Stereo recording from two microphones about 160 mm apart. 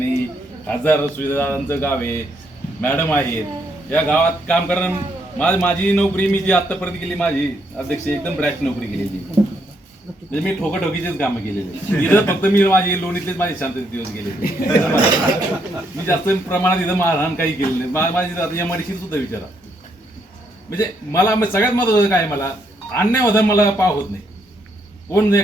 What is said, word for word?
खासदार सुविधांचं गाव आहे, मॅडम आहेत या गावात काम करणार। माझी माझी नोकरी मी जी आतापर्यंत केली माझी अध्यक्ष एकदम ब्रॅच नोकरी केलेली, म्हणजे मी ठोकाठोकीचेच कामं केलेले। इथं फक्त मी माझी लोणीतलेच माझे शांततेचे दिवस गेलेले, मी जास्त प्रमाणात इथं मारहाण काही केलं नाही। माझी एम आय डी सी सुद्धा विचारा, म्हणजे मला सगळ्यात महत्वाचं काय मला अन्याय होता मला पाव होत नाही। कोण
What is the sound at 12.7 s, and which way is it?
A man's voice, 15° left (ahead or behind).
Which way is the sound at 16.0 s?
10° left (ahead or behind).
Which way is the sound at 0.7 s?
10° left (ahead or behind).